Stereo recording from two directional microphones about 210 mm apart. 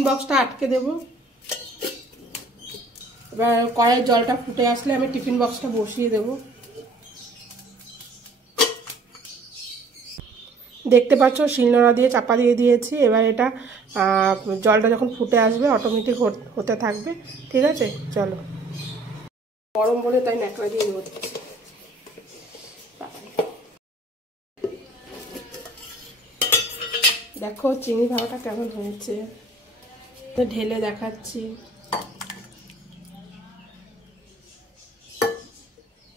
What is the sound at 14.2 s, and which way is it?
A woman's voice, 10° right (ahead or behind).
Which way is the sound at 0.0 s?
5° right (ahead or behind).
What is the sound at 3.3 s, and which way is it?
A woman's voice, 15° right (ahead or behind).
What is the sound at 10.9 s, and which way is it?
A woman's voice, 10° right (ahead or behind).